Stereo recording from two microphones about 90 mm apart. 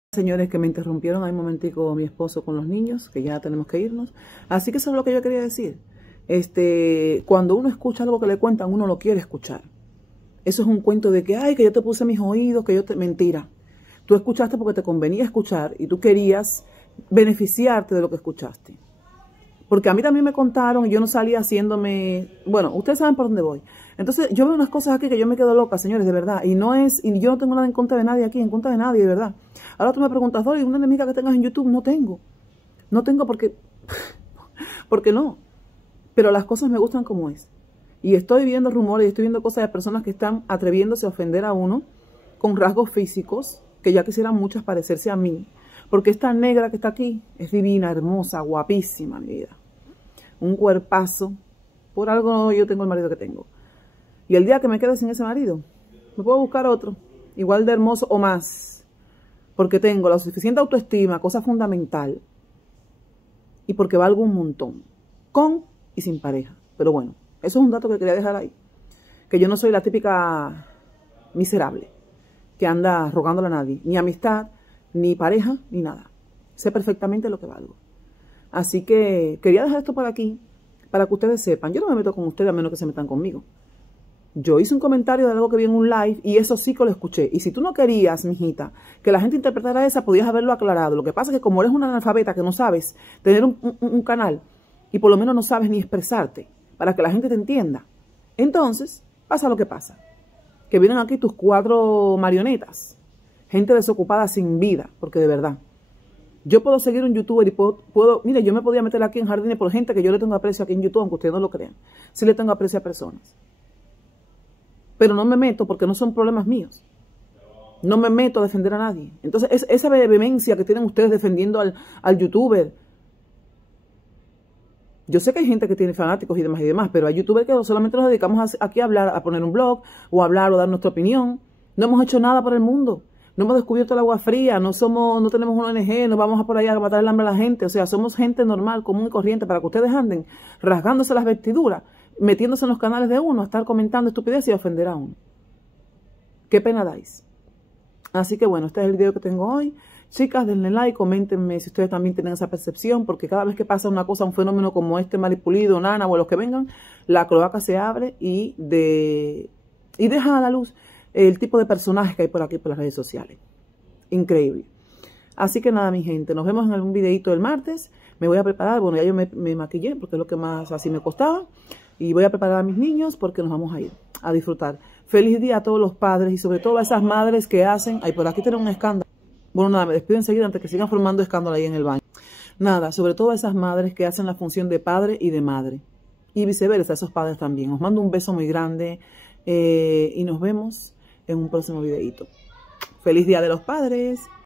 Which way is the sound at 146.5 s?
25° left (ahead or behind).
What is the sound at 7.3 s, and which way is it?
Speech, 30° left (ahead or behind).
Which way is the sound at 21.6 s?
20° left (ahead or behind).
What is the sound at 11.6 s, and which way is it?
Speech, 25° left (ahead or behind).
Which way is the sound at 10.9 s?
45° left (ahead or behind).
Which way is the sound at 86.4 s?
25° left (ahead or behind).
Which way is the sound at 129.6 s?
30° left (ahead or behind).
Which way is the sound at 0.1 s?
15° left (ahead or behind).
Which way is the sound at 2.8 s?
20° left (ahead or behind).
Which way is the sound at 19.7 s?
25° left (ahead or behind).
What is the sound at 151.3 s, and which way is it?
Speech, 20° left (ahead or behind).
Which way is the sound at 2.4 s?
35° left (ahead or behind).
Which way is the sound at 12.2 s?
45° left (ahead or behind).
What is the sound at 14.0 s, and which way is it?
Speech, 25° left (ahead or behind).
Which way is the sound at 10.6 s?
25° left (ahead or behind).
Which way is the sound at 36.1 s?
25° left (ahead or behind).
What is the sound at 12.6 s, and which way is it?
Speech, 30° left (ahead or behind).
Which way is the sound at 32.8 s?
25° left (ahead or behind).